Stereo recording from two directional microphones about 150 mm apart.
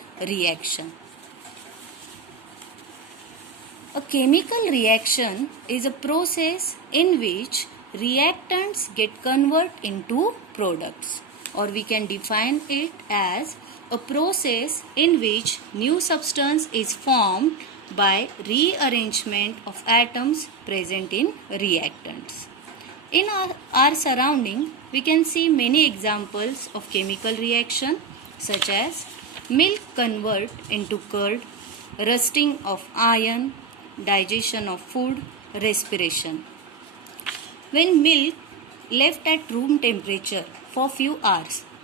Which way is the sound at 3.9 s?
70° left (ahead or behind).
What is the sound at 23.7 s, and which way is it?
A woman's voice, 90° left.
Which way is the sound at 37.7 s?
80° left.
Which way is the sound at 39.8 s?
65° left (ahead or behind).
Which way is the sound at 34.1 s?
85° left.